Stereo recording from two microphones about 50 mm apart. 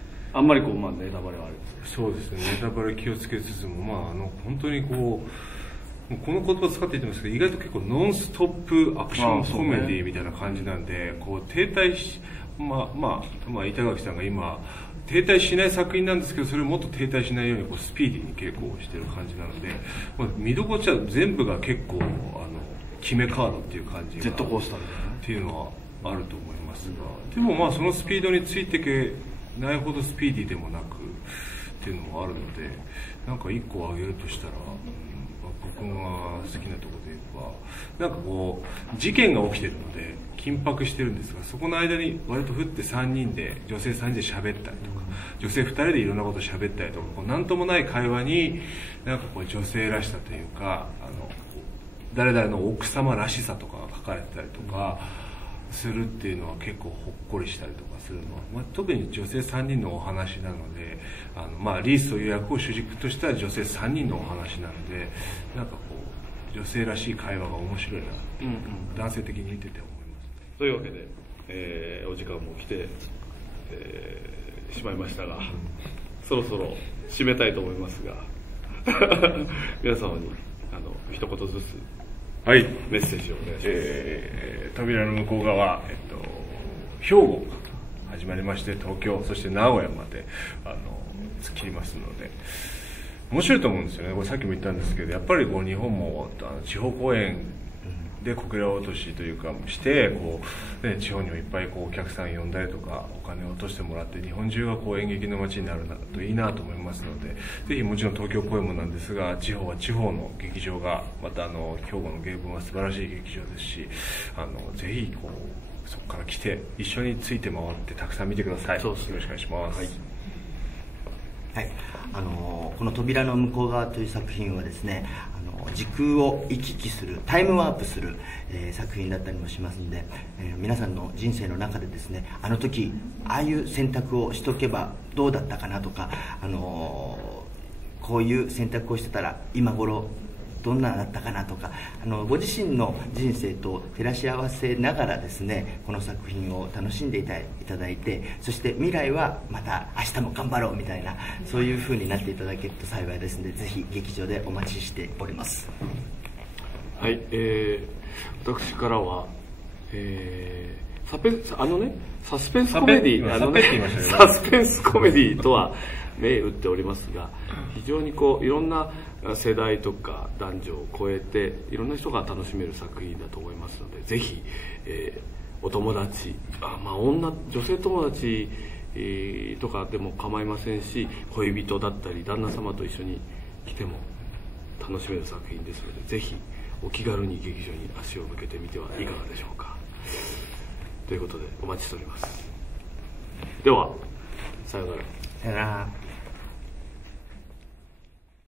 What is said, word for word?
あんまりこう、まあ、ネタバレはあれですけど。そうですね、ネタバレ気をつけつつも、まあ、あの本当にこうこの言葉使って言ってますけど、意外と結構ノンストップアクションコメディみたいな感じなんで、こう停滞し、まあまあまあ、板垣さんが今停滞しない作品なんですけど、それをもっと停滞しないようにこうスピーディーに稽古をしてる感じなので、まあ、見どころじゃ全部が結構あの決めカードっていう感じがジェットコースターっていうのはあると思いますが、でもまあそのスピードについていけないほどスピーディーでもなくっていうのもあるので、なんかいっこ挙げるとしたら、うん、僕が好きなところで言えば、なんかこう事件が起きてるので緊迫してるんですが、そこの間に割とふってさんにんで女性さんにんで喋ったりとか、女性ふたりでいろんなことを喋ったりとか、こう何ともない会話になんかこう女性らしさというか、あの誰々の奥様らしさとかが書かれてたりとかするっていうのは結構ほっこりしたりとかするのは、まあ、特に女性さんにんのお話なので、あの、まあ、リースという役を主軸とした女性さんにんのお話なので、なんかこう女性らしい会話が面白いな、うんうん、男性的に見てて思います。というわけで、えー、お時間も来て、えー、しまいましたが、うん、そろそろ締めたいと思いますが皆様にあの一言ずつ、はい、メッセージをお願いします。えー、扉の向こう側、えっと、兵庫始まりまして、東京、そして名古屋まであの突っ切りますので、面白いと思うんですよね。これさっきも言ったんですけど、やっぱりこう日本もあの地方公演でこけら落としというかしてこう、ね、地方にもいっぱいこうお客さん呼んだりとかお金を落としてもらって、日本中がこう演劇の街になるといいなと思いますので、ぜひもちろん東京公演もなんですが、地方は地方の劇場がまたあの兵庫の芸文は素晴らしい劇場ですし、あのぜひこうそこから来て一緒について回ってたくさん見てください。そうです。よろしくお願いします。はい、はい、あのこの扉の向こう側という作品はですね、あの時空を行き来する、タイムワープする、えー、作品だったりもしますので、えー、皆さんの人生の中でですね、あの時ああいう選択をしとけばどうだったかなとか、あのこういう選択をしてたら今頃どんなだったかなとか、あのご自身の人生と照らし合わせながらですね、この作品を楽しんでいただいて、そして未来はまた明日も頑張ろうみたいな、そういう風になっていただけると幸いですので、ぜひ劇場でお待ちしております。はい、えー、私からは、えー、サペあのねサスペンスコメディあのねサスペンスコメディとは銘打っておりますが、非常にこういろんな世代とか男女を超えていろんな人が楽しめる作品だと思いますので、ぜひ、えー、お友達、あ、まあ、女女性友達、えー、とかでも構いませんし、恋人だったり旦那様と一緒に来ても楽しめる作品ですので、ぜひお気軽に劇場に足を向けてみてはいかがでしょうか。ということでお待ちしております。ではさようなら。さようなら。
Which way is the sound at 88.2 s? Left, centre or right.
Centre.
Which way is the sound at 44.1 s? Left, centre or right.
Right.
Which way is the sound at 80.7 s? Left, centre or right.
Left.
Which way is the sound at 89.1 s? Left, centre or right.
Right.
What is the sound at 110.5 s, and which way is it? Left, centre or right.
Speech, centre.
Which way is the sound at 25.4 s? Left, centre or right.
Centre.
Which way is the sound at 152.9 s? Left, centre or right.
Centre.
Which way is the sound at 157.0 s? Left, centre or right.
Left.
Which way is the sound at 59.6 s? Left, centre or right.
Centre.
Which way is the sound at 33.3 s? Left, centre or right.
Centre.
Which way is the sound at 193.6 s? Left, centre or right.
Left.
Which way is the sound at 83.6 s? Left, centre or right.
Right.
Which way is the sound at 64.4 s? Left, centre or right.
Right.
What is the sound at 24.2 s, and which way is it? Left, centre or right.
A man's voice, left.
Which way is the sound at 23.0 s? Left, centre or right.
Right.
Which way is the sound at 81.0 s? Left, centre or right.
Left.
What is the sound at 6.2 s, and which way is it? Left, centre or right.
A man's voice, right.